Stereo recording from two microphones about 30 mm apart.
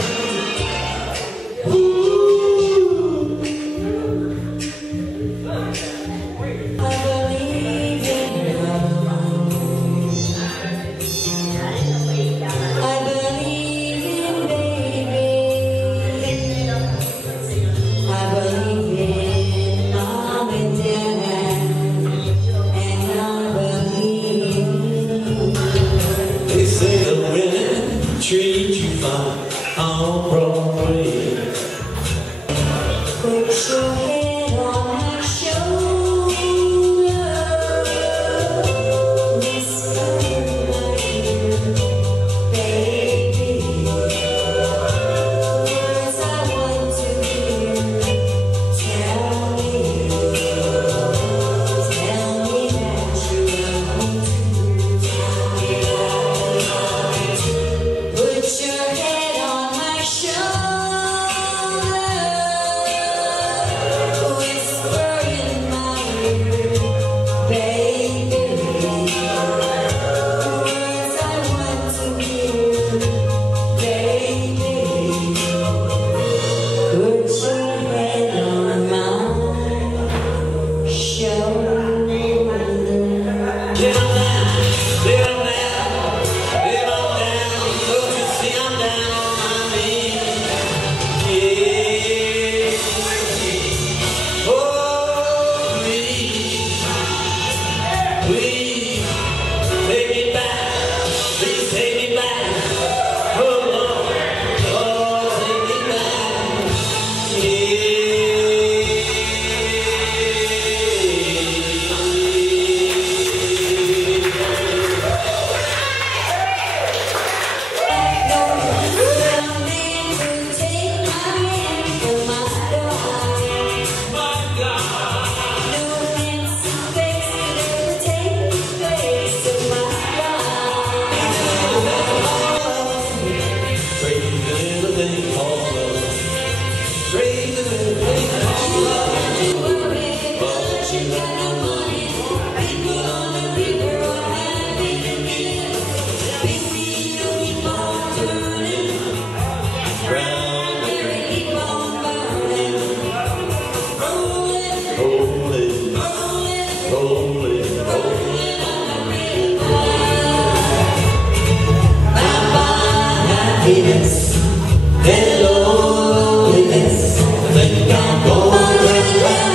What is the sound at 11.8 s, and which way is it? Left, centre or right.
Music, centre.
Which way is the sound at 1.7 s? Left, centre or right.
Centre.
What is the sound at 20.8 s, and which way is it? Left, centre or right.
Music, centre.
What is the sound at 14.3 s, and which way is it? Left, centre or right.
Music, centre.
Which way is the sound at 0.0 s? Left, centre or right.
Centre.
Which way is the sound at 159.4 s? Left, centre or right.
Centre.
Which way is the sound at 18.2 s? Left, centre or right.
Centre.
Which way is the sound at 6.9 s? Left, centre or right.
Centre.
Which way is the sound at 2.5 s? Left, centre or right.
Centre.